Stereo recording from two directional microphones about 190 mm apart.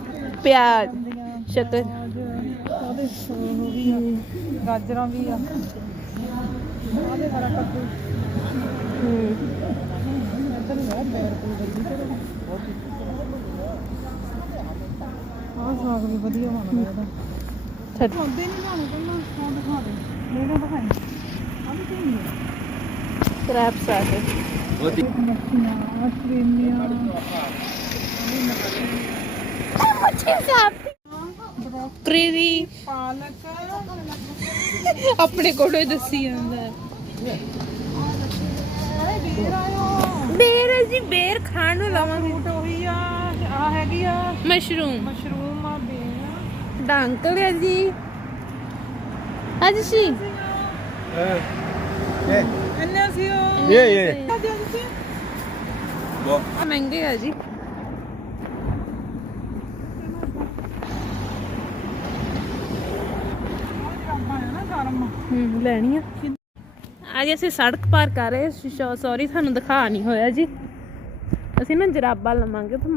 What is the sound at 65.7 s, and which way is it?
Speech, centre (ahead or behind).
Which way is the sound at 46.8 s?
10° left (ahead or behind).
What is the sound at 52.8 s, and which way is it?
Speech, 60° left (ahead or behind).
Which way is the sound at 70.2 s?
25° right (ahead or behind).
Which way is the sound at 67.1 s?
Centre (ahead or behind).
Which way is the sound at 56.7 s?
20° left (ahead or behind).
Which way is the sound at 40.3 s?
15° left (ahead or behind).